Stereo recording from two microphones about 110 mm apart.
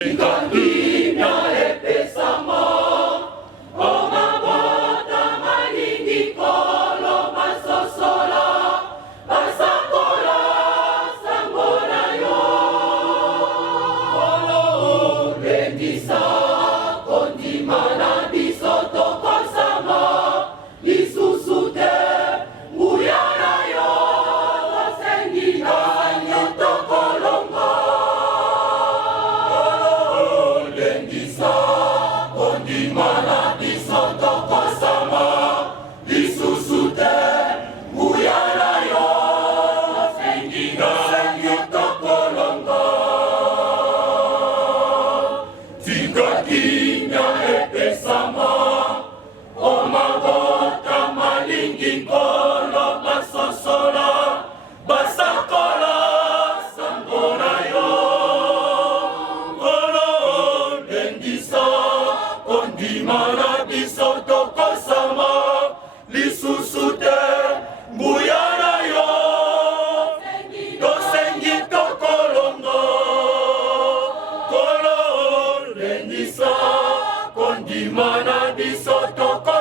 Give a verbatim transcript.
Dimana biso toko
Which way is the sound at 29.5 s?
25° left (ahead or behind).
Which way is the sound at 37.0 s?
35° left (ahead or behind).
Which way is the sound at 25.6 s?
40° left (ahead or behind).